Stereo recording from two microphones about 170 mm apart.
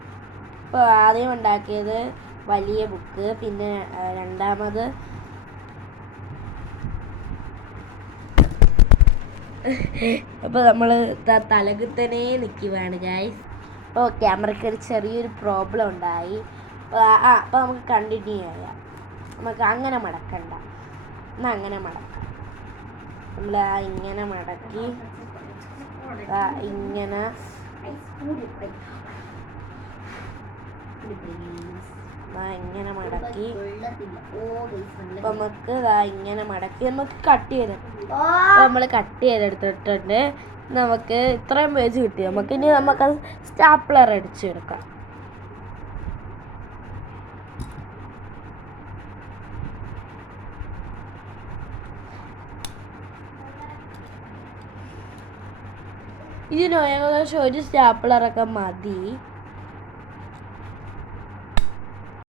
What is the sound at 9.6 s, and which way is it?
Speech, 70° right (ahead or behind).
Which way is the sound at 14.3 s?
10° right (ahead or behind).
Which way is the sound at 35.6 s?
35° right (ahead or behind).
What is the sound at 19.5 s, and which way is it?
A woman's voice, 25° right (ahead or behind).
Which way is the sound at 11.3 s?
65° right (ahead or behind).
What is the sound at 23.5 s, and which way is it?
A woman's voice, 35° right (ahead or behind).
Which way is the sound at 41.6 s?
20° right (ahead or behind).